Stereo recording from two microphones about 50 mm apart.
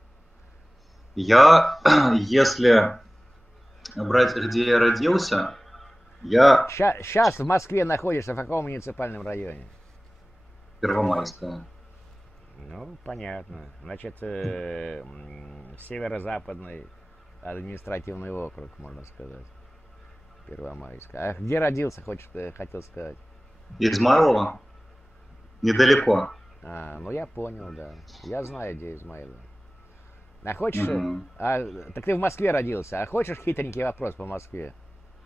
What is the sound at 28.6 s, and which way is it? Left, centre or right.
Speech, left.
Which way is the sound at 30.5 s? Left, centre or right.
Left.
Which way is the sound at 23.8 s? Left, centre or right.
Centre.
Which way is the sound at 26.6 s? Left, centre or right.
Left.